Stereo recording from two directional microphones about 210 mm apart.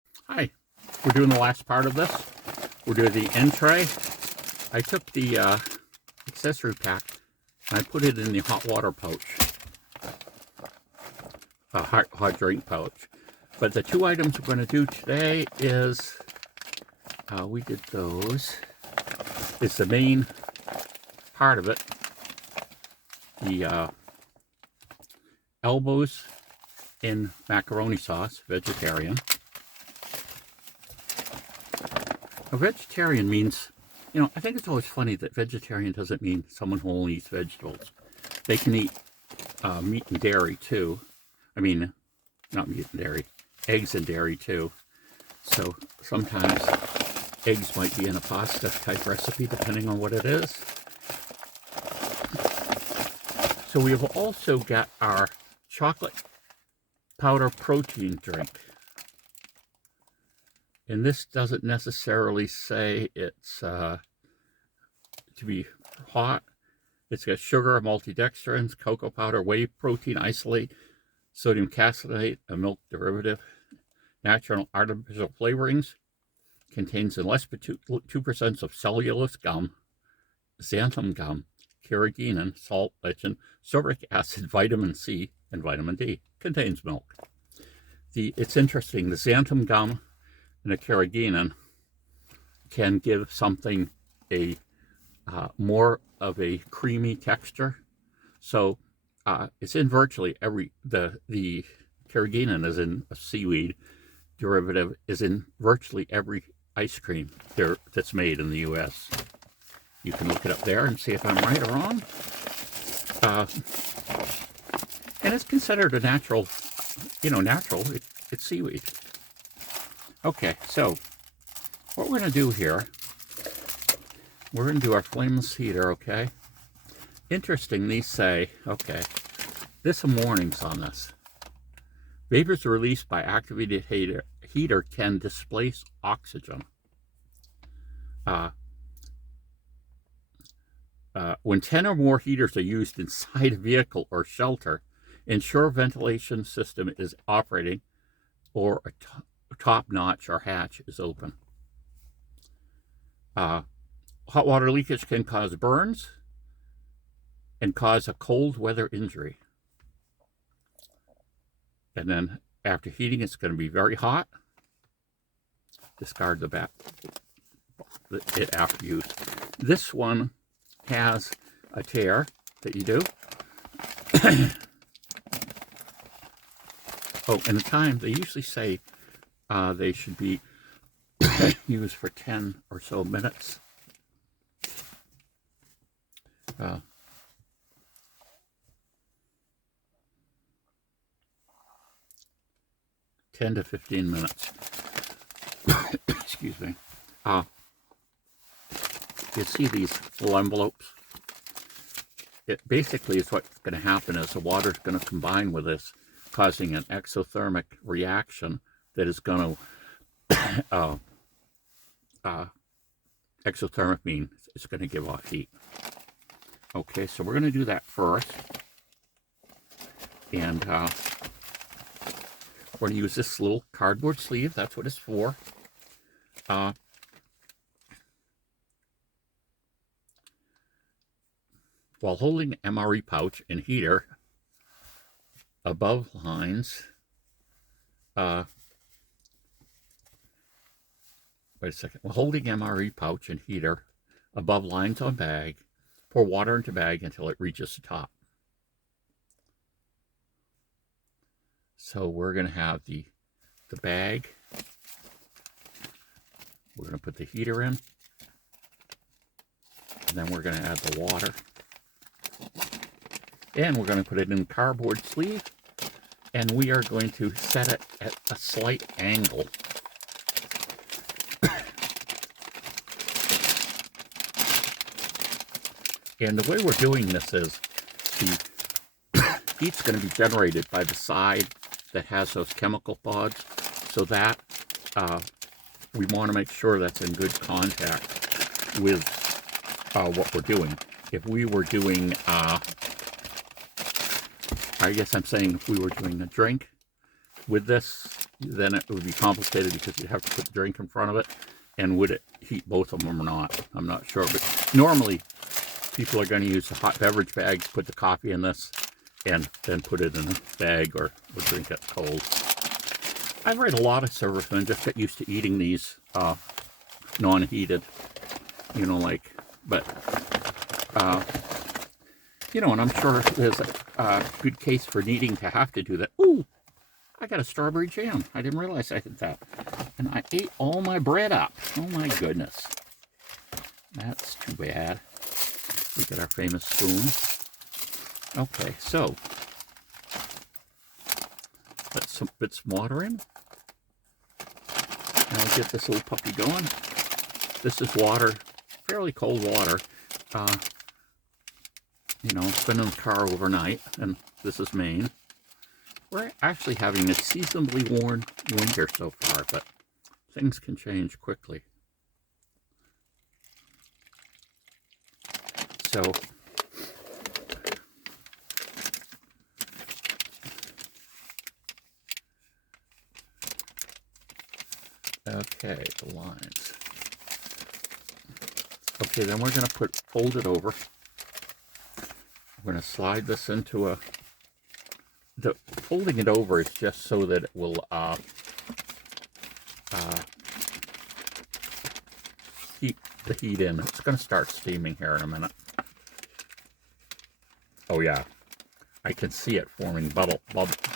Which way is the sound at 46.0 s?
15° right (ahead or behind).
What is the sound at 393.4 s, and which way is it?
Speech, 15° right (ahead or behind).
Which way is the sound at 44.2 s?
10° right (ahead or behind).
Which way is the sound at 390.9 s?
30° right (ahead or behind).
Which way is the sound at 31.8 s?
15° right (ahead or behind).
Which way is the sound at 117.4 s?
15° right (ahead or behind).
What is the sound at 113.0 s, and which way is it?
Crumpling, 15° right (ahead or behind).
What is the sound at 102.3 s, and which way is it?
Speech, 15° right (ahead or behind).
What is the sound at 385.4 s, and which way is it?
Speech, 15° right (ahead or behind).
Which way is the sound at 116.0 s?
15° right (ahead or behind).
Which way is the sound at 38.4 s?
10° right (ahead or behind).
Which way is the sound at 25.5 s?
15° right (ahead or behind).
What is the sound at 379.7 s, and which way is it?
Speech, 15° right (ahead or behind).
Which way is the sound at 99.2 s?
15° right (ahead or behind).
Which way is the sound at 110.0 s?
20° right (ahead or behind).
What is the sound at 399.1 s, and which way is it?
Speech, 15° right (ahead or behind).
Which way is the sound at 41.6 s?
10° right (ahead or behind).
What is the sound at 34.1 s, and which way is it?
Speech, 10° right (ahead or behind).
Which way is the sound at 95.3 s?
15° right (ahead or behind).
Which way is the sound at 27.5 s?
15° right (ahead or behind).